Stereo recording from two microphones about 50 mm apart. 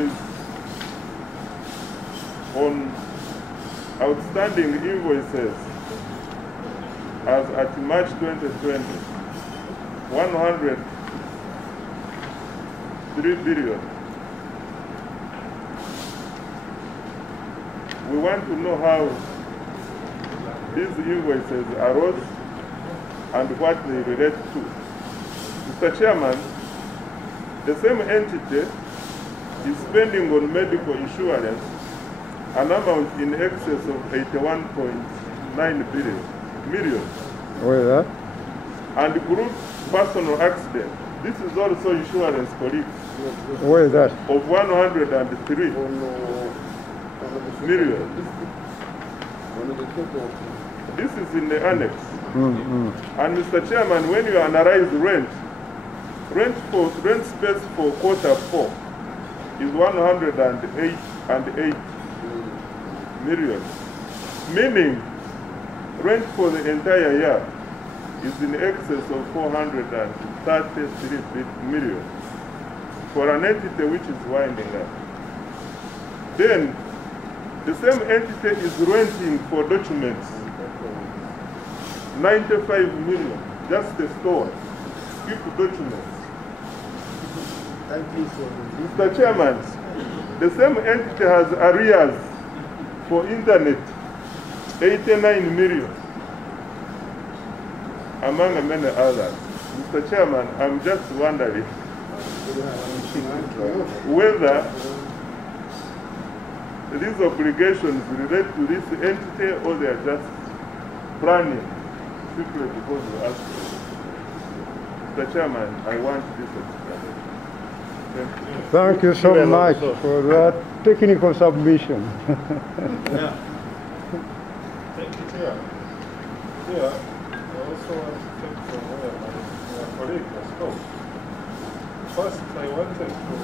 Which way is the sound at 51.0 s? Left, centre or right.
Left.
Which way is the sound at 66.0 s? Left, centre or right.
Left.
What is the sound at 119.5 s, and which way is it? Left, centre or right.
Speech, left.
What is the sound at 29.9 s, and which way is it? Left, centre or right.
A man's voice, left.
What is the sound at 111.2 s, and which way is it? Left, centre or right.
Speech, left.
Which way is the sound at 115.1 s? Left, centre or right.
Left.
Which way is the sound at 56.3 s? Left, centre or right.
Left.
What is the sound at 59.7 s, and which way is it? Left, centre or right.
Speech, left.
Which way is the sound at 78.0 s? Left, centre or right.
Left.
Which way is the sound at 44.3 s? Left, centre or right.
Left.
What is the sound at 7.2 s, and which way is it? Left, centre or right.
Speech, left.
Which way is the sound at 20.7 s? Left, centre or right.
Left.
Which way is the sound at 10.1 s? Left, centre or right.
Left.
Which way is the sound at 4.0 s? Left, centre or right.
Left.